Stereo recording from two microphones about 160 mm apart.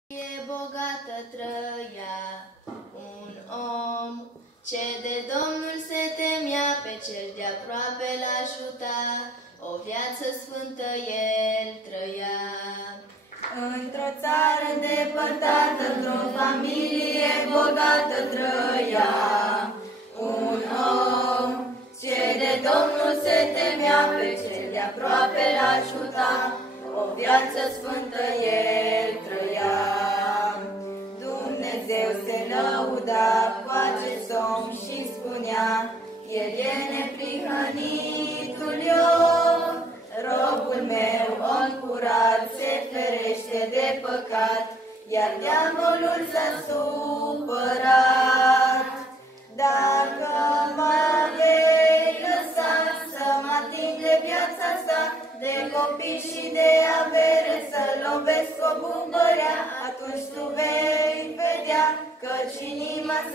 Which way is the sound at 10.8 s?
55° left (ahead or behind).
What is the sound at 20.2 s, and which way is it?
Music, 15° left (ahead or behind).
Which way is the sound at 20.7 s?
Centre (ahead or behind).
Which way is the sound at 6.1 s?
50° left (ahead or behind).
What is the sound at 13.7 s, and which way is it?
Chant, 15° left (ahead or behind).